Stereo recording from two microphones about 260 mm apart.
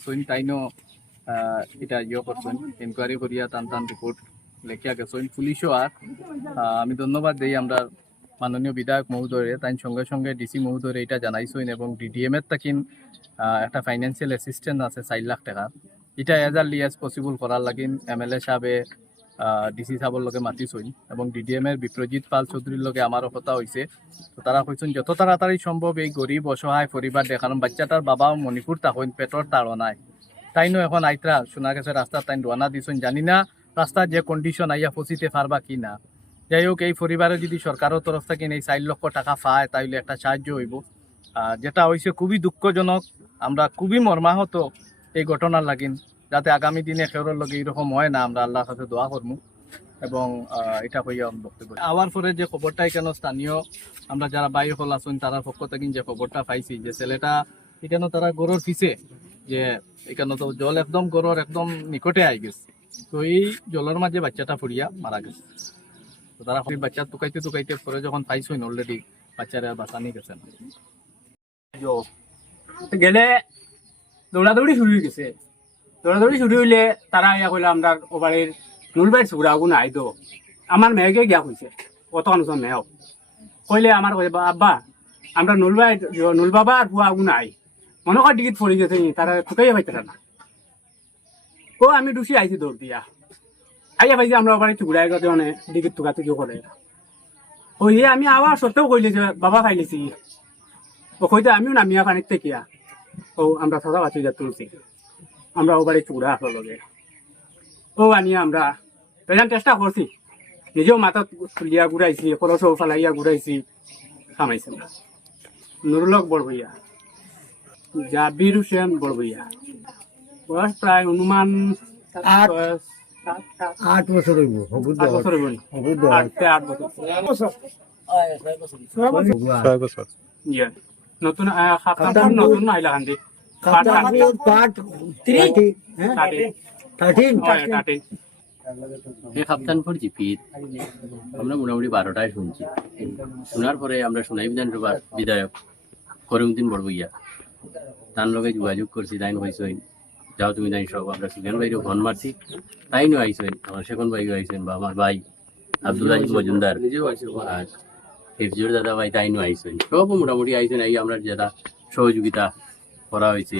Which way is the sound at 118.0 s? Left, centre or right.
Centre.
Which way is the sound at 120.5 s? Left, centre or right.
Centre.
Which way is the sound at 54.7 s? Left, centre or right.
Centre.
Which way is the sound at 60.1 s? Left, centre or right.
Centre.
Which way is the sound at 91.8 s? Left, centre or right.
Centre.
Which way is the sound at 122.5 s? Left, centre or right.
Centre.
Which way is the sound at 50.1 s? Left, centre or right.
Centre.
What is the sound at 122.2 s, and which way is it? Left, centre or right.
Speech, left.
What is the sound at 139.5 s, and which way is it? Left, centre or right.
Speech, left.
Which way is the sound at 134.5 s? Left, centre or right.
Left.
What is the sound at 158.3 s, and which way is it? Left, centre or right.
Speech, centre.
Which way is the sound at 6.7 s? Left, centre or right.
Centre.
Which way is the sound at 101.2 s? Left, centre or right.
Centre.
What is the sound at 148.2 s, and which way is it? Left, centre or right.
Speech, centre.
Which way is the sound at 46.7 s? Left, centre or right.
Centre.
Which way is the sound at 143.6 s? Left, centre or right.
Centre.